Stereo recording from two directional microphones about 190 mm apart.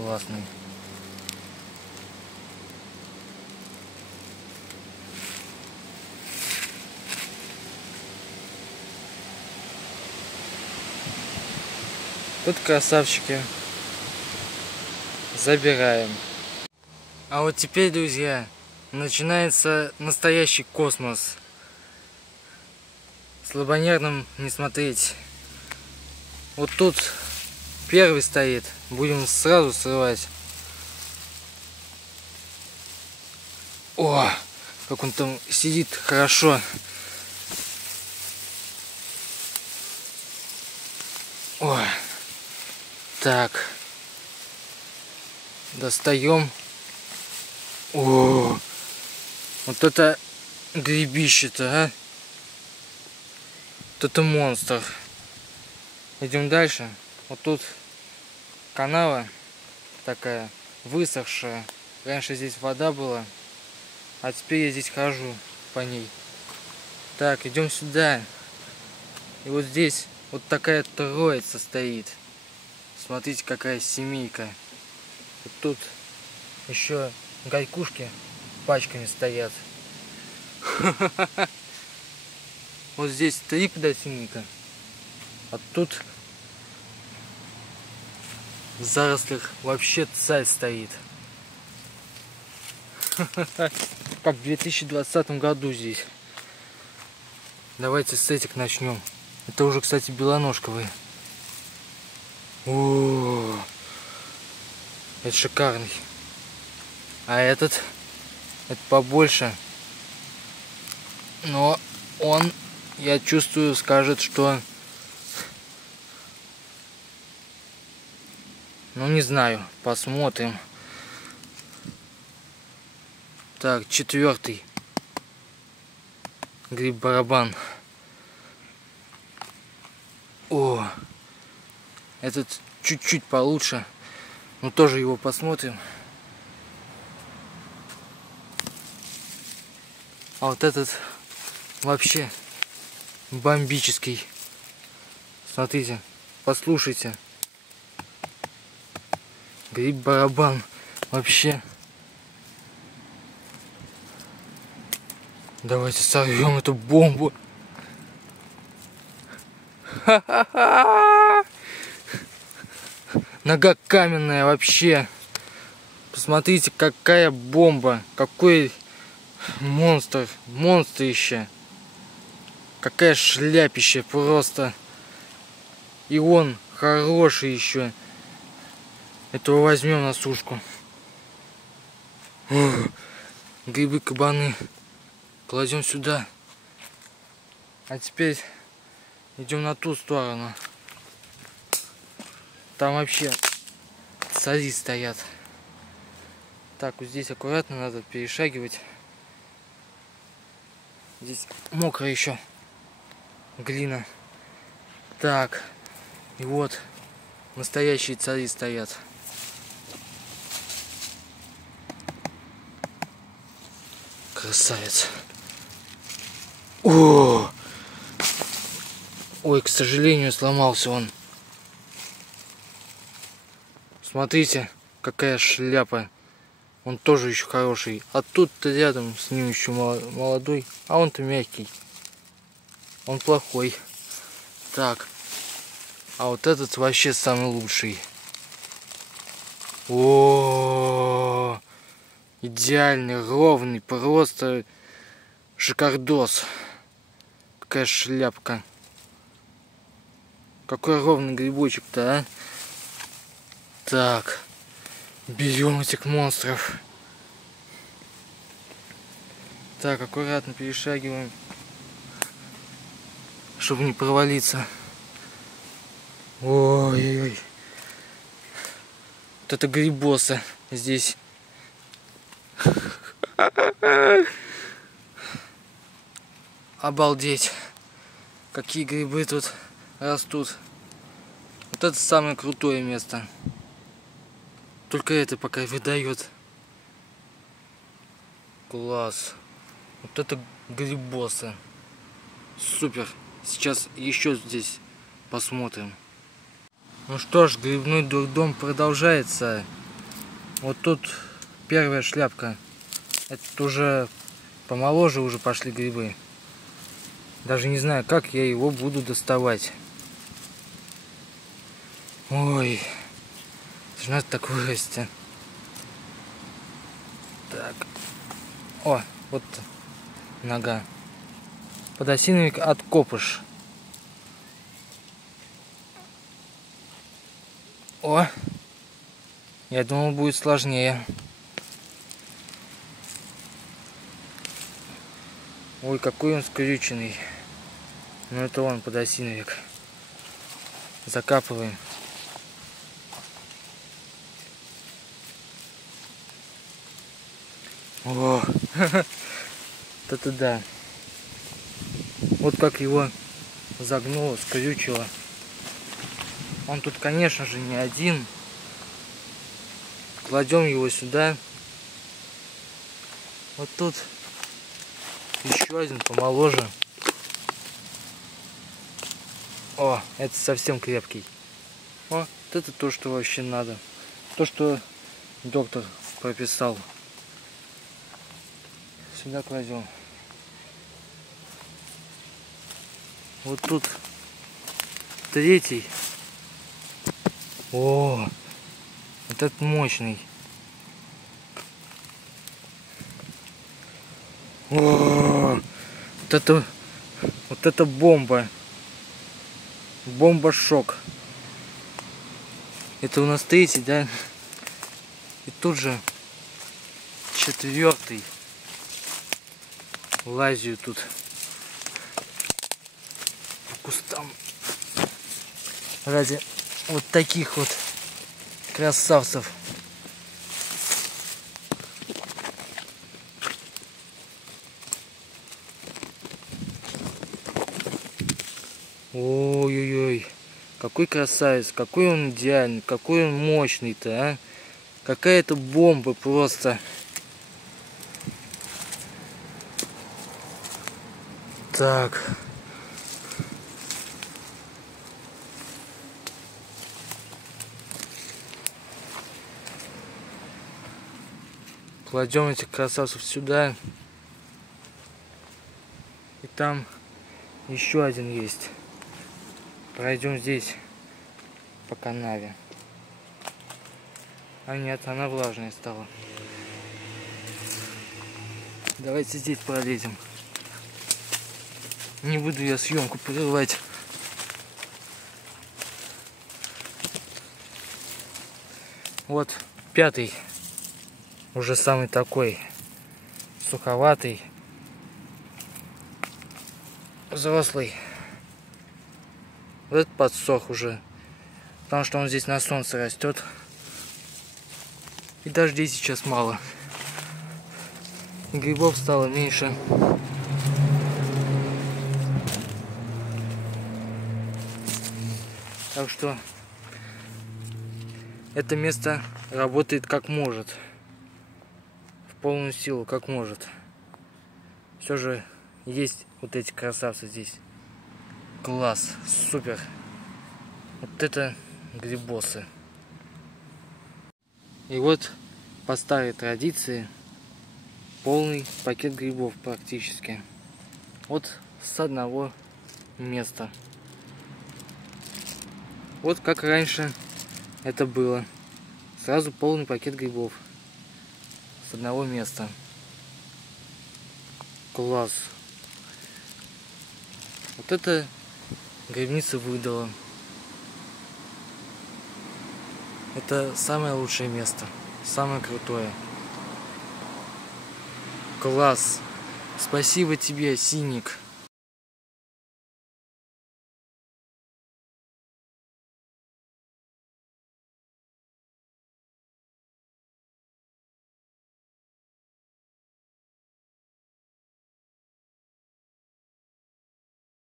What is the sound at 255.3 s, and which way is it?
Speech, centre (ahead or behind).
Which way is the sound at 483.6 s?
10° right (ahead or behind).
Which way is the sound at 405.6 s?
Centre (ahead or behind).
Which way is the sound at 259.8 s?
Centre (ahead or behind).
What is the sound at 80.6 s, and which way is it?
Speech, 5° right (ahead or behind).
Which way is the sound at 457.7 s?
10° right (ahead or behind).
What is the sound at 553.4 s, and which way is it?
Speech, centre (ahead or behind).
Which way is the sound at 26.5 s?
5° right (ahead or behind).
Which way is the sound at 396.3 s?
10° right (ahead or behind).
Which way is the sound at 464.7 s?
5° right (ahead or behind).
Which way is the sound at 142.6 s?
25° right (ahead or behind).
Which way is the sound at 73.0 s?
5° right (ahead or behind).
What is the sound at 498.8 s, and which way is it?
Speech, 25° right (ahead or behind).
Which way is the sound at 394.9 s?
15° right (ahead or behind).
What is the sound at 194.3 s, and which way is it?
Speech, 5° right (ahead or behind).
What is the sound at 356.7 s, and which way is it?
Speech, 5° right (ahead or behind).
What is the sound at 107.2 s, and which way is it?
Speech, 5° right (ahead or behind).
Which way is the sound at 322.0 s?
10° left (ahead or behind).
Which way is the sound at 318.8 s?
Centre (ahead or behind).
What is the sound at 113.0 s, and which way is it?
Speech, 5° right (ahead or behind).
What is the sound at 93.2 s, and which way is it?
Speech, centre (ahead or behind).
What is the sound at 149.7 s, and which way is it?
Speech, 5° right (ahead or behind).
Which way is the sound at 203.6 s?
Centre (ahead or behind).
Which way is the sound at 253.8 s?
Centre (ahead or behind).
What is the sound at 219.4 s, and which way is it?
Speech, 30° right (ahead or behind).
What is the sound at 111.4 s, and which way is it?
Speech, 5° right (ahead or behind).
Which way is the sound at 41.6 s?
Centre (ahead or behind).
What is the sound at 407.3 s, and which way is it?
Speech, 5° left (ahead or behind).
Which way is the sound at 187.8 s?
5° left (ahead or behind).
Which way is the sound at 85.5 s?
5° right (ahead or behind).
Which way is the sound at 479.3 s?
5° left (ahead or behind).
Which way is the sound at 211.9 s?
15° left (ahead or behind).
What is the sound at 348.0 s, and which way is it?
Speech, 15° right (ahead or behind).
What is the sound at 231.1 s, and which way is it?
Speech, 15° right (ahead or behind).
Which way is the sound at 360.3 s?
5° right (ahead or behind).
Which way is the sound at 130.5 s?
Centre (ahead or behind).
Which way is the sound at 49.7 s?
5° left (ahead or behind).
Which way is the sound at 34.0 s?
Centre (ahead or behind).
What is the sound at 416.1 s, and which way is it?
Speech, 10° left (ahead or behind).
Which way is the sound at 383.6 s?
10° right (ahead or behind).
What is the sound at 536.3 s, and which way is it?
Speech, 5° right (ahead or behind).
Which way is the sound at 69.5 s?
Centre (ahead or behind).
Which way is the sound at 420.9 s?
15° left (ahead or behind).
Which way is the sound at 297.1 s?
5° right (ahead or behind).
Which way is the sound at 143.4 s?
Centre (ahead or behind).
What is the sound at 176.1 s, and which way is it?
Speech, 5° right (ahead or behind).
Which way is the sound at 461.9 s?
20° right (ahead or behind).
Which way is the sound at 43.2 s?
Centre (ahead or behind).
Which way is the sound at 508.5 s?
Centre (ahead or behind).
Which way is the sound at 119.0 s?
5° right (ahead or behind).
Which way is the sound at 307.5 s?
10° left (ahead or behind).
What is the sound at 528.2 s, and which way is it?
Speech, 5° right (ahead or behind).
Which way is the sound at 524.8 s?
5° right (ahead or behind).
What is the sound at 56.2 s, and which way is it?
Speech, 5° right (ahead or behind).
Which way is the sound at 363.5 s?
15° right (ahead or behind).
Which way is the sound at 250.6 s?
5° right (ahead or behind).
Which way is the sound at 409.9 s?
Centre (ahead or behind).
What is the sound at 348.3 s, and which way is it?
Speech, 5° right (ahead or behind).